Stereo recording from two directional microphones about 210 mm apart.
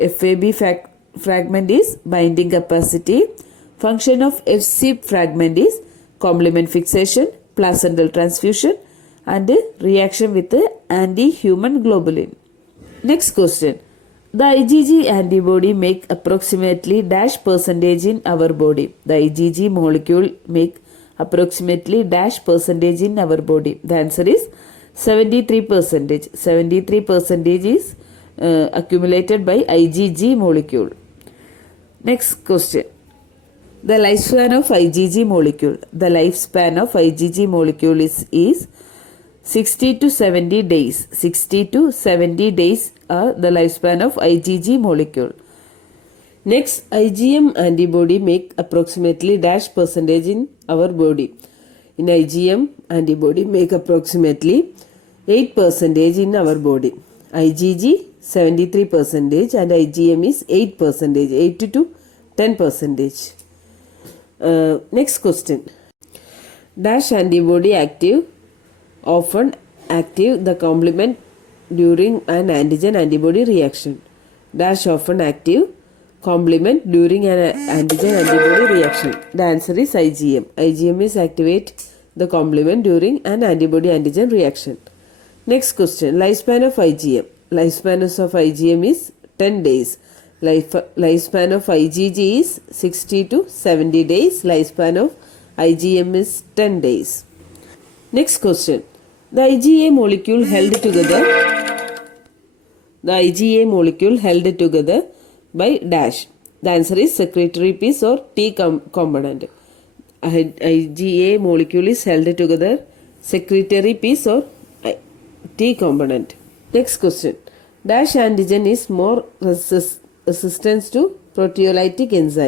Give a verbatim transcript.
F A B fa- fragment is binding capacity. Function of F C fragment is complement fixation, placental transfusion and reaction with anti-human globulin. Next question. The IgG antibody make approximately dash percentage in our body. The IgG molecule make approximately dash percentage in our body. The answer is seventy-three percent. seventy-three percent is uh, accumulated by IgG molecule. Next question. The lifespan of IgG molecule. The lifespan of IgG molecule is, is sixty to seventy days. sixty to seventy days are the lifespan of IgG molecule. Next, IgM antibody make approximately dash percentage in our body. In IgM antibody make approximately eight percent in our body. IgG seventy-three percent and IgM is eight percent. eight to ten percent. Uh, next question. Dash antibody active often active the complement during an antigen antibody reaction. Dash often active complement during an antigen antibody reaction. The answer is IgM. IgM is activate the complement during an antibody antigen reaction. Next question. Lifespan of IgM. Lifespan of IgM is ten days. Life, lifespan of IgG is sixty to seventy days. Lifespan of IgM is ten days. Next question. The IgA molecule held together. The IgA molecule held together by dash. The answer is secretory piece or T com- component. IgA molecule is held together secretory piece or T component. Next question. Dash antigen is more resist- resistance to proteolytic enzyme.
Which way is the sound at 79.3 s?
20° left (ahead or behind).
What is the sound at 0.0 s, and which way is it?
A woman's voice, 35° left (ahead or behind).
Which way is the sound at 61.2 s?
35° left (ahead or behind).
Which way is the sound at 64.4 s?
30° left (ahead or behind).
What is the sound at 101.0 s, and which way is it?
Speech, 55° left (ahead or behind).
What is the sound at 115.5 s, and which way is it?
Speech, 40° left (ahead or behind).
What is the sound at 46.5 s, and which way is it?
A woman's voice, 35° left (ahead or behind).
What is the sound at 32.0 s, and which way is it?
A woman's voice, 30° left (ahead or behind).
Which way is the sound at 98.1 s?
35° left (ahead or behind).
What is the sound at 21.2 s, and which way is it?
A woman's voice, 30° left (ahead or behind).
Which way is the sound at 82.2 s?
35° left (ahead or behind).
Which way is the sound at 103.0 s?
35° left (ahead or behind).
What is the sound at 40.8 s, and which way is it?
A woman's voice, 30° left (ahead or behind).